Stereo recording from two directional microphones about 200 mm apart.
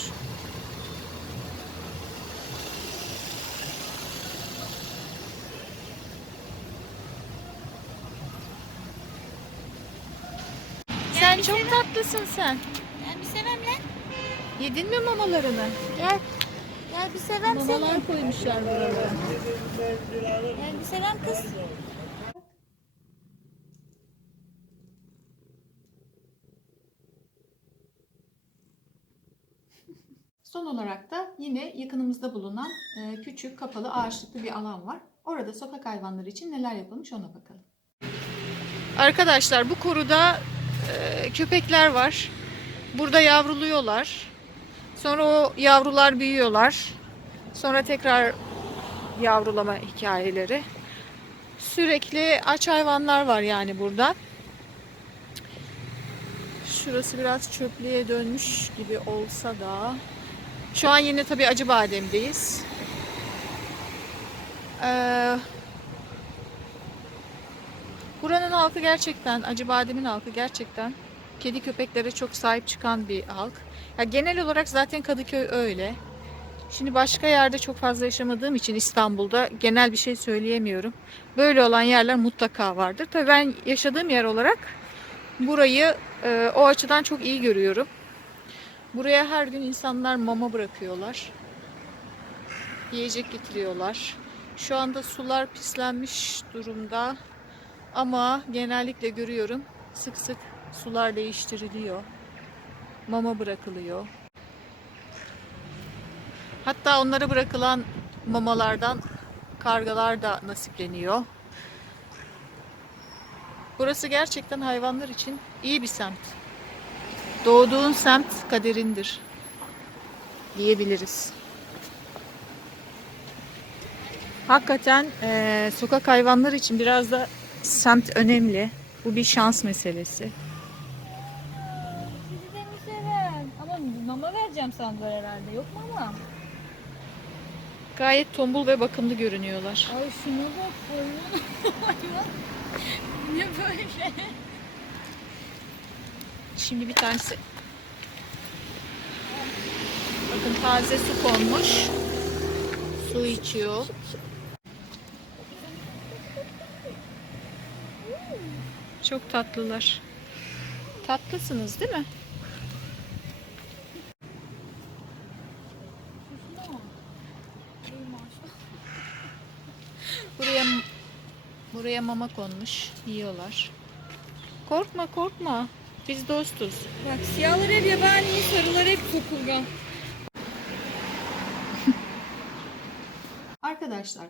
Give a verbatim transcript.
Sen çok tatlısın sen. Gel bir sevem lan. Yedin mi mamalarını? Gel. Gel bir sevem seni. Mamalar koymuşlar buralara. Gel bir sevem kız. Son olarak da yine yakınımızda bulunan e, küçük kapalı ağaçlıklı bir alan var. Orada sokak hayvanları için neler yapılmış ona bakalım. Arkadaşlar bu koruda e, köpekler var. Burada yavruluyorlar. Sonra o yavrular büyüyorlar. Sonra tekrar yavrulama hikayeleri. Sürekli aç hayvanlar var yani burada. Şurası biraz çöplüğe dönmüş gibi olsa da. Şu an yine tabii Acıbadem'deyiz. Ee, buranın halkı gerçekten, Acıbadem'in halkı gerçekten kedi köpeklere çok sahip çıkan bir halk. Ya genel olarak zaten Kadıköy öyle. Şimdi başka yerde çok fazla yaşamadığım için İstanbul'da genel bir şey söyleyemiyorum. Böyle olan yerler mutlaka vardır. Tabii ben yaşadığım yer olarak burayı e, o açıdan çok iyi görüyorum. Buraya her gün insanlar mama bırakıyorlar. Yiyecek getiriyorlar. Şu anda sular pislenmiş durumda. Ama genellikle görüyorum sık sık sular değiştiriliyor. Mama bırakılıyor. Hatta onlara bırakılan mamalardan kargalar da nasipleniyor. Burası gerçekten hayvanlar için iyi bir semt. Doğduğun semt kaderindir diyebiliriz. Hakikaten e, sokak hayvanları için biraz da semt önemli. Bu bir şans meselesi. Ama mama vereceğim sandılar herhalde. Yok mu ama? Gayet tombul ve bakımlı görünüyorlar. Ay şuna bak. Ne böyle? Şimdi bir tanesi. Bakın taze su konmuş. Su içiyor. Çok tatlılar. Tatlısınız değil mi? Buraya buraya mama konmuş. Yiyorlar. Korkma korkma. Biz dostuz. Bak siyahlar hep yabani, sarılar hep sokulgan. Arkadaşlar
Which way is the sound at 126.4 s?
20° left (ahead or behind).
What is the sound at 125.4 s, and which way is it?
Speech, 5° left (ahead or behind).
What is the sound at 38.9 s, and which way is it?
Speech, 5° right (ahead or behind).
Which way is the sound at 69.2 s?
5° right (ahead or behind).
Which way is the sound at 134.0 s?
30° left (ahead or behind).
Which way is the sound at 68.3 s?
5° right (ahead or behind).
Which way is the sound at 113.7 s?
Centre (ahead or behind).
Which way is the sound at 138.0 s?
10° left (ahead or behind).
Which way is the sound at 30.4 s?
5° left (ahead or behind).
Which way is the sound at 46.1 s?
Centre (ahead or behind).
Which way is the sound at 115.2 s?
5° left (ahead or behind).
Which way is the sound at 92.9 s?
Centre (ahead or behind).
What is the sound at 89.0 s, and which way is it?
Speech, 5° right (ahead or behind).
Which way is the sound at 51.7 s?
5° left (ahead or behind).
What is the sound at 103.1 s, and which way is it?
Speech, 5° right (ahead or behind).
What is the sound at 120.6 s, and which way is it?
Speech, 15° left (ahead or behind).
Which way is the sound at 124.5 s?
20° left (ahead or behind).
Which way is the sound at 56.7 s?
10° right (ahead or behind).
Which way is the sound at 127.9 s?
15° left (ahead or behind).